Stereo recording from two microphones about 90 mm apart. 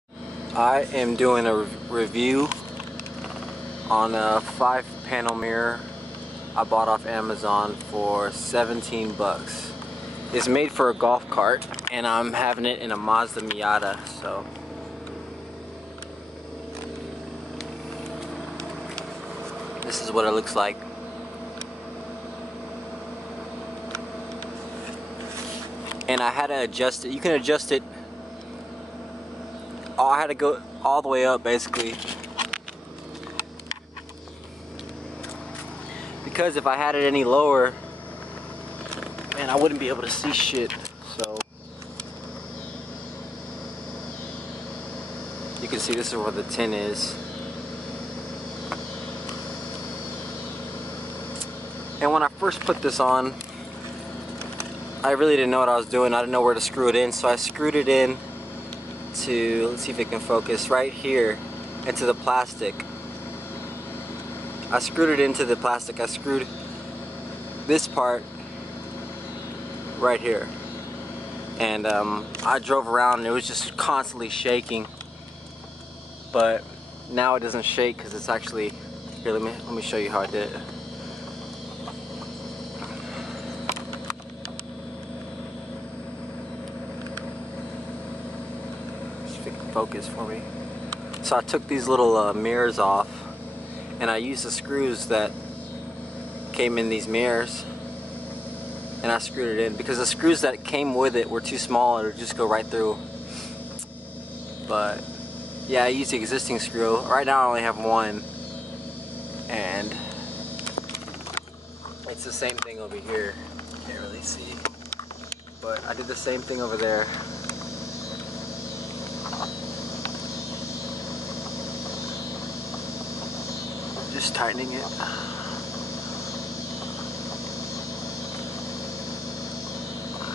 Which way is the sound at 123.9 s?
40° left (ahead or behind).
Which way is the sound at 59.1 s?
5° right (ahead or behind).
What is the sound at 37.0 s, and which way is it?
Speech, 10° left (ahead or behind).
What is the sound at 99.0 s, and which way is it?
Speech, 5° right (ahead or behind).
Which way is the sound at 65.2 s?
5° right (ahead or behind).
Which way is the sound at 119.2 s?
35° left (ahead or behind).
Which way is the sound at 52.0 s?
Centre (ahead or behind).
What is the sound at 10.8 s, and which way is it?
Speech, 5° right (ahead or behind).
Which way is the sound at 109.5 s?
15° right (ahead or behind).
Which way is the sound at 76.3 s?
Centre (ahead or behind).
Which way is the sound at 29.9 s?
Centre (ahead or behind).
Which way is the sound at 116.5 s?
35° left (ahead or behind).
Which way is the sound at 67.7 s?
Centre (ahead or behind).